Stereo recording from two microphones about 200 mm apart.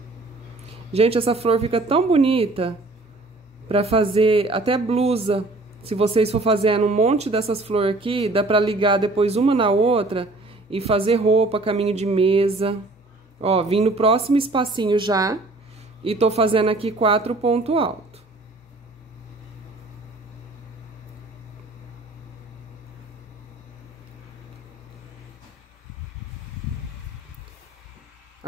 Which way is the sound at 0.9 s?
30° right (ahead or behind).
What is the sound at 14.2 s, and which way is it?
Speech, 25° right (ahead or behind).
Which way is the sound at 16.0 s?
30° right (ahead or behind).